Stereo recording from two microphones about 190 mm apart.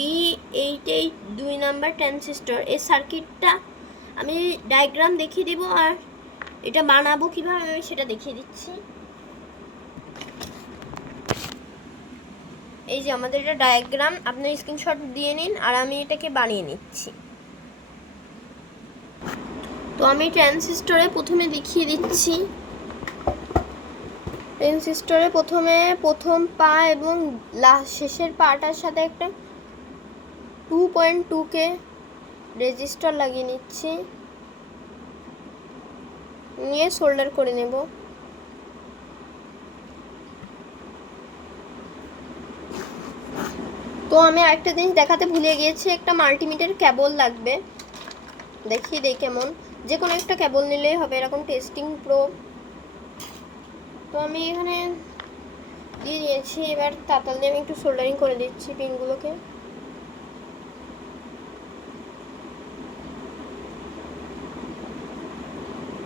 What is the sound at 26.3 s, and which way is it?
A woman's voice, 15° right (ahead or behind).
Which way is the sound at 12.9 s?
10° left (ahead or behind).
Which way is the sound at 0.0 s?
45° right (ahead or behind).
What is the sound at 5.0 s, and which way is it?
A woman's voice, 35° right (ahead or behind).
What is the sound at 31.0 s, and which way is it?
A woman's voice, 15° right (ahead or behind).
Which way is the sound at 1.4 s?
35° right (ahead or behind).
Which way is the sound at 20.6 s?
35° right (ahead or behind).